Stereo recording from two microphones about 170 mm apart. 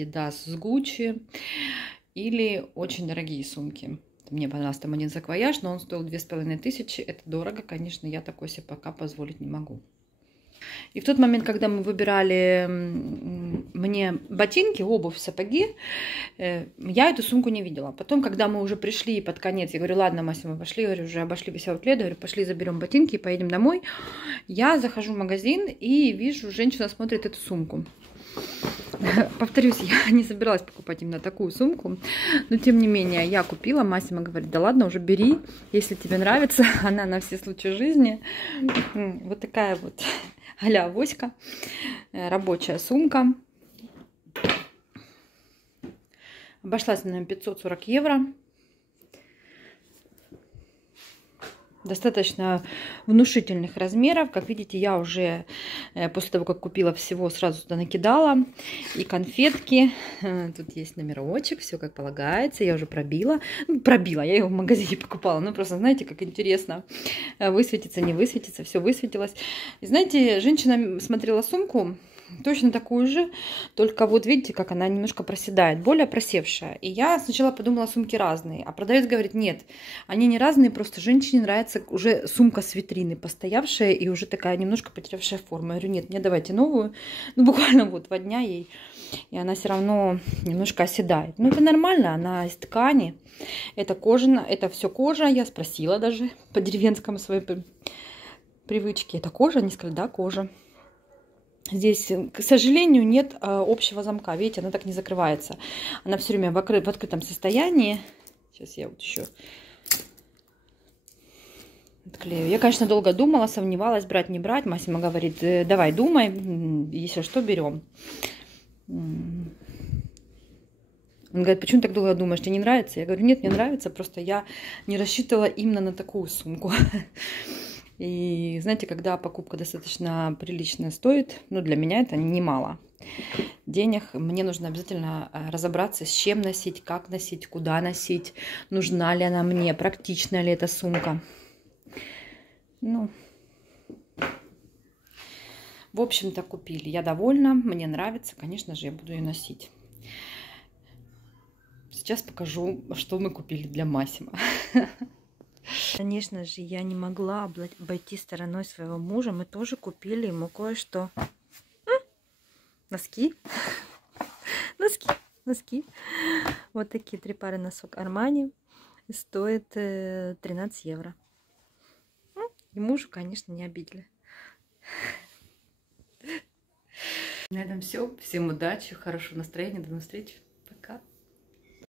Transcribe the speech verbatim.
Adidas с Gucci или очень дорогие сумки. Мне понравился там один саквояж, но он стоил две с половиной тысячи. Это дорого, конечно, я такой себе пока позволить не могу. И в тот момент, когда мы выбирали мне ботинки, обувь, сапоги, я эту сумку не видела. Потом, когда мы уже пришли под конец, я говорю, ладно, Мася, мы пошли, говорю, уже обошли весь аутлет, говорю, пошли заберем ботинки и поедем домой. Я захожу в магазин и вижу, женщина смотрит эту сумку. Повторюсь, я не собиралась покупать именно такую сумку, но тем не менее я купила. Массима говорит, да ладно, уже бери, если тебе нравится, она на все случаи жизни. Вот такая вот а-ля авоська, рабочая сумка. Обошлась она пятьсот сорок евро. Достаточно внушительных размеров. Как видите, я уже после того, как купила всего, сразу туда накидала. И конфетки. Тут есть номерочек, все как полагается. Я уже пробила. Ну, пробила, я его в магазине покупала. Ну, просто, знаете, как интересно. Высветится, не высветится, все высветилось. И знаете, женщина смотрела сумку. Точно такую же, только вот видите, как она немножко проседает, более просевшая. И я сначала подумала, сумки разные, а продавец говорит, нет, они не разные, просто женщине нравится уже сумка с витрины, постоявшая и уже такая немножко потерявшая форму. Я говорю, нет, мне давайте новую, ну буквально вот два дня ей, и она все равно немножко оседает. Ну это нормально, она из ткани, это кожа, это все кожа, я спросила даже по деревенскому своей привычке, это кожа, они сказали, да, кожа. Здесь, к сожалению, нет общего замка. Видите, она так не закрывается. Она все время в открытом состоянии. Сейчас я вот еще отклею. Я, конечно, долго думала, сомневалась, брать, не брать. Массима говорит, давай думай, если что, берем. Он говорит, почему так долго думаешь, тебе не нравится? Я говорю, нет, мне нравится, просто я не рассчитывала именно на такую сумку. И знаете, когда покупка достаточно приличная стоит, ну для меня это немало денег, мне нужно обязательно разобраться, с чем носить, как носить, куда носить, нужна ли она мне, практична ли эта сумка. Ну, в общем-то купили. Я довольна, мне нравится, конечно же, я буду ее носить. Сейчас покажу, что мы купили для Массима. Конечно же, я не могла обойти стороной своего мужа. Мы тоже купили ему кое-что. Носки. Носки. Носки. Вот такие три пары носок Армани. Стоит тринадцать евро. И мужу, конечно, не обидели. На этом все. Всем удачи, хорошего настроения. До новых встреч. Пока.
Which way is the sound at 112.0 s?
Centre (ahead or behind).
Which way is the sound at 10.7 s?
5° left (ahead or behind).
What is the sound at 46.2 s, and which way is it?
A woman's voice, centre (ahead or behind).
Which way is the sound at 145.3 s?
5° left (ahead or behind).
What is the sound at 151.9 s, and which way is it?
Speech, 5° left (ahead or behind).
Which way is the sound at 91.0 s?
5° left (ahead or behind).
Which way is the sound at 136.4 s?
Centre (ahead or behind).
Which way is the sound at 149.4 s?
5° left (ahead or behind).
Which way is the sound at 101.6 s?
10° left (ahead or behind).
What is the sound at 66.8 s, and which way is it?
Speech, 15° left (ahead or behind).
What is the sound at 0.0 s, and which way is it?
Speech, centre (ahead or behind).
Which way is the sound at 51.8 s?
5° left (ahead or behind).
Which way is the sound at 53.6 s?
5° left (ahead or behind).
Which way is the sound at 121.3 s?
10° left (ahead or behind).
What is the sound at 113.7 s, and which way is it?
Speech, 10° left (ahead or behind).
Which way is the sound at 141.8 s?
10° left (ahead or behind).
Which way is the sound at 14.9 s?
25° left (ahead or behind).